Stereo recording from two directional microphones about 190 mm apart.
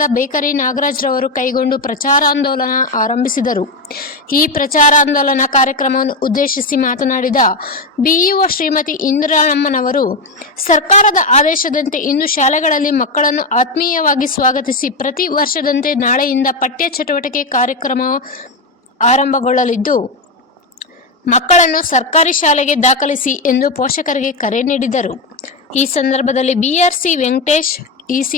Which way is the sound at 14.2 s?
45° left (ahead or behind).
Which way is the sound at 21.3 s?
40° left (ahead or behind).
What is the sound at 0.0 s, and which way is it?
A woman's voice, 45° left (ahead or behind).